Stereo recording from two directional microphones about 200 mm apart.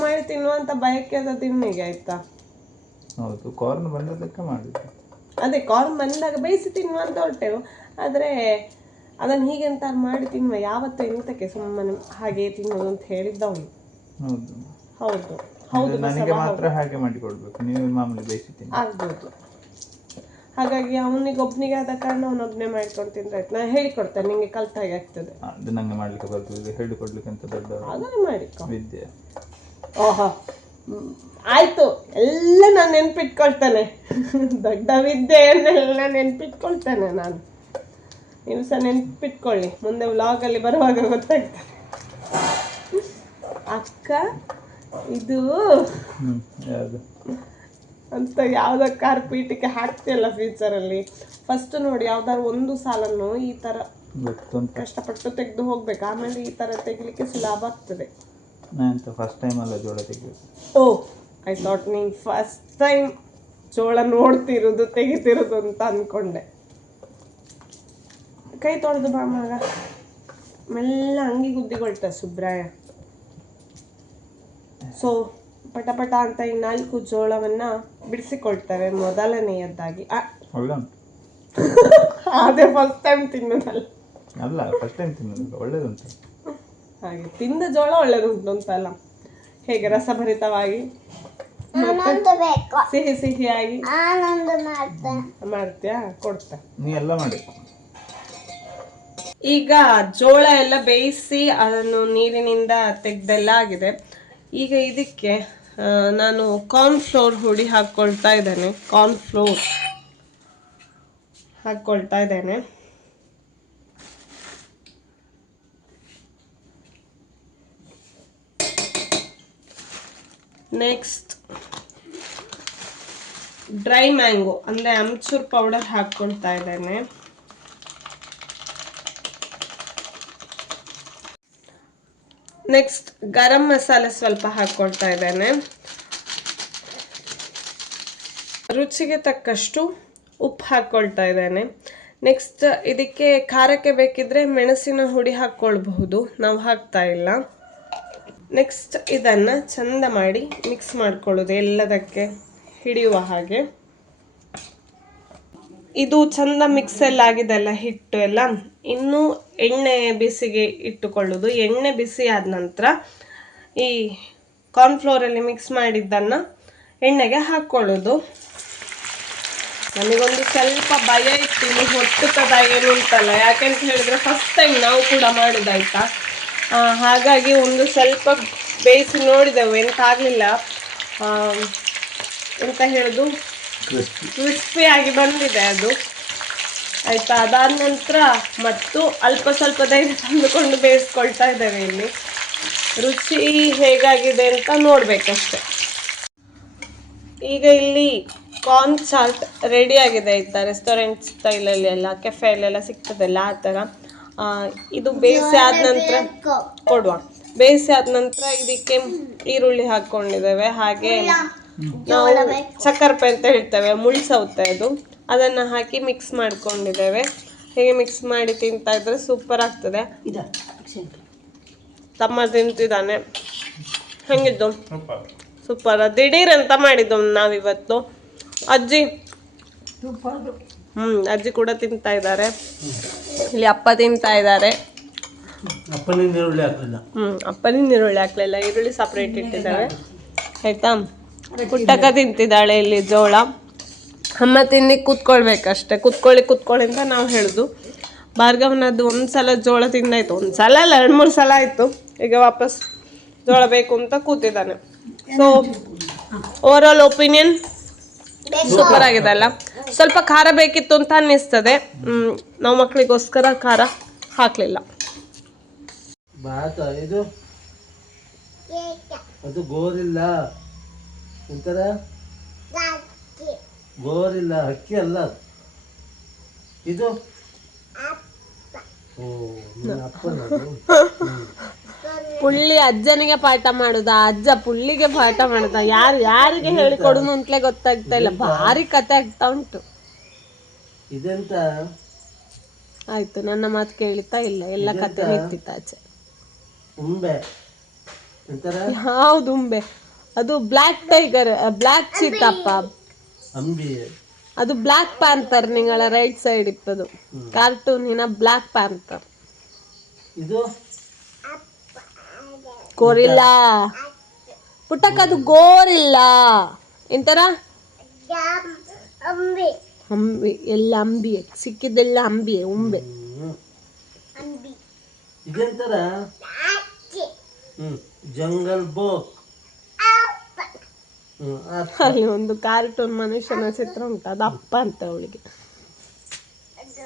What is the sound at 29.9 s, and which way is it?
Speech, 5° right (ahead or behind).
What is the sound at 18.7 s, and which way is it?
A woman's voice, 5° right (ahead or behind).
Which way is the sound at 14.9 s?
5° right (ahead or behind).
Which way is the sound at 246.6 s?
15° left (ahead or behind).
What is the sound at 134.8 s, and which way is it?
Speech, 50° left (ahead or behind).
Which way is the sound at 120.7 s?
45° left (ahead or behind).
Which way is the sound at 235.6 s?
25° left (ahead or behind).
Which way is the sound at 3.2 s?
15° left (ahead or behind).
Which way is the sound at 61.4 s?
Centre (ahead or behind).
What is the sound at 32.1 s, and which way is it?
Speech, centre (ahead or behind).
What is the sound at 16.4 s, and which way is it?
Speech, 15° left (ahead or behind).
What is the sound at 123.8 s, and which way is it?
Speech, 40° left (ahead or behind).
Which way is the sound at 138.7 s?
40° left (ahead or behind).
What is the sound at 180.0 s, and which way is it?
Speech, 5° left (ahead or behind).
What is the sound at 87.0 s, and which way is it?
A woman's voice, centre (ahead or behind).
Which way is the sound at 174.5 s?
5° left (ahead or behind).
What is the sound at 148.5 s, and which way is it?
A woman's voice, 45° left (ahead or behind).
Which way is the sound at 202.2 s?
5° left (ahead or behind).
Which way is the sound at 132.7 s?
50° left (ahead or behind).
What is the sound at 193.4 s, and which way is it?
Speech, 5° left (ahead or behind).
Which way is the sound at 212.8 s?
5° left (ahead or behind).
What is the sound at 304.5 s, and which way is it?
Speech, 15° left (ahead or behind).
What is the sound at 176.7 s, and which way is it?
Speech, 5° left (ahead or behind).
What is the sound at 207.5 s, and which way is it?
Speech, 5° left (ahead or behind).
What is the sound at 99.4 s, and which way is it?
Speech, 45° left (ahead or behind).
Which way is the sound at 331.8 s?
20° left (ahead or behind).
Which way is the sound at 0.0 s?
Centre (ahead or behind).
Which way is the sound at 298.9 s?
15° left (ahead or behind).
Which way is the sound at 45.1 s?
Centre (ahead or behind).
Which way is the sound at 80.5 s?
15° left (ahead or behind).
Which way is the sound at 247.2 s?
10° left (ahead or behind).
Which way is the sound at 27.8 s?
Centre (ahead or behind).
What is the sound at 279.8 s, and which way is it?
A woman's voice, 15° left (ahead or behind).